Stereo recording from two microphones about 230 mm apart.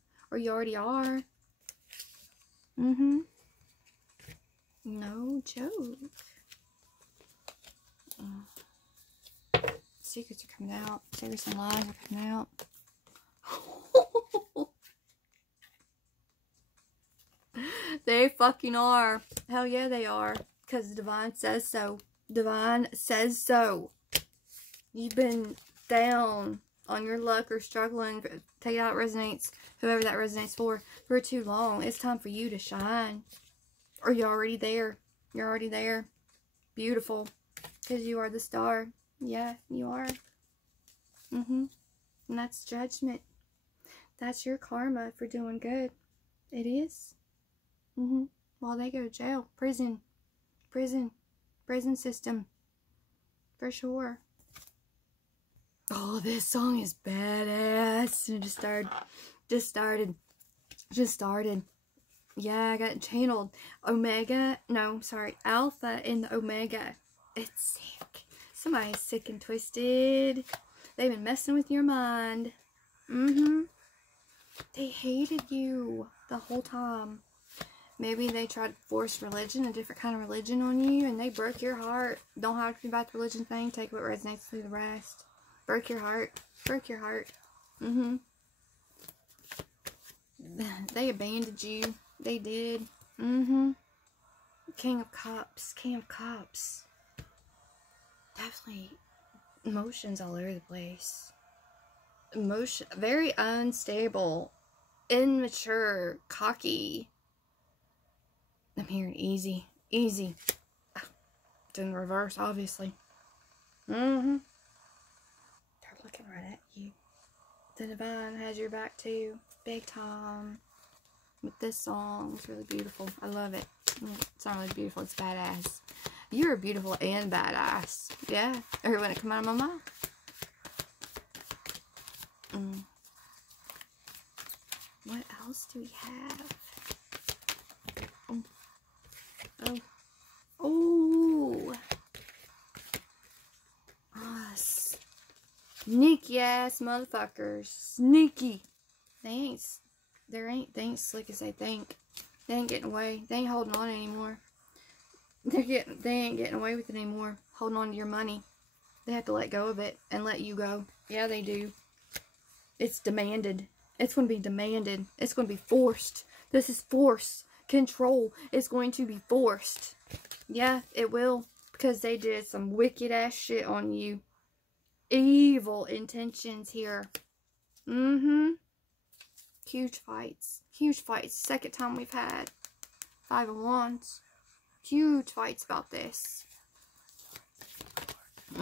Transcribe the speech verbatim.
Or you already are. Mm-hmm. No joke. Uh, secrets are coming out. Secrets and lies are coming out. They fucking are. Hell yeah, they are. Because the Divine says so. Divine says so. You've been down on your luck or struggling. Take it out, resonates. Whoever that resonates for. For too long. It's time for you to shine. Or you're already there. You're already there. Beautiful. Because you are the star. Yeah, you are. Mm-hmm. And that's judgment. That's your karma for doing good. It is. Mm-hmm. While they go to jail. Prison. Prison. Prison system. For sure. Oh, this song is badass. It just started. Just started. Just started. Yeah, I got channeled. Omega. No, sorry. Alpha in the Omega. It's sick. Somebody's sick and twisted. They've been messing with your mind. Mm-hmm. They hated you the whole time. Maybe they tried to force religion, a different kind of religion on you, and they broke your heart. Don't have to be about the religion thing. Take what resonates through the rest. Broke your heart. Broke your heart. Mm-hmm. They abandoned you. They did. Mm-hmm. King of Cups. King of Cups. Definitely emotions all over the place. Emotion. Very unstable. Immature. Cocky. I'm hearing easy. Easy. It's in reverse, obviously. Mm-hmm. They're looking right at you. The Divine has your back too. Big time. With this song. It's really beautiful. I love it. It's not really beautiful. It's badass. You're beautiful and badass. Yeah. I heard when it come out of my mouth. Mm. What else do we have? Oh. Oh. Oh. Ah, sneaky ass motherfuckers. Sneaky. They ain't, there ain't, they ain't slick as they think. They ain't getting away. They ain't holding on anymore. They're getting, they ain't getting away with it anymore. Holding on to your money. They have to let go of it and let you go. Yeah, they do. It's demanded. It's going to be demanded. It's going to be forced. This is force. Control is going to be forced. Yeah, it will. Because they did some wicked ass shit on you. Evil intentions here. Mm-hmm. Huge fights. Huge fights. Second time we've had. Five of Wands. Huge fights about this.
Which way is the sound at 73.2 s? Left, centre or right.
Centre.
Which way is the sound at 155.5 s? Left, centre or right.
Centre.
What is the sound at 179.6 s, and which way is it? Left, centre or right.
A woman's voice, centre.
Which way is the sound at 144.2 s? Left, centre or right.
Centre.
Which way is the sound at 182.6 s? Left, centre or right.
Centre.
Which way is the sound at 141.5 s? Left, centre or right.
Right.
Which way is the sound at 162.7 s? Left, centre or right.
Centre.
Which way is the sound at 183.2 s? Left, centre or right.
Centre.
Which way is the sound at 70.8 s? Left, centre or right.
Centre.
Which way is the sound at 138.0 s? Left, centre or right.
Right.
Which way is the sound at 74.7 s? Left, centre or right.
Centre.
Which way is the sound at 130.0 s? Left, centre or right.
Centre.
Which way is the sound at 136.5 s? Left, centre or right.
Centre.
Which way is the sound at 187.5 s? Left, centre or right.
Right.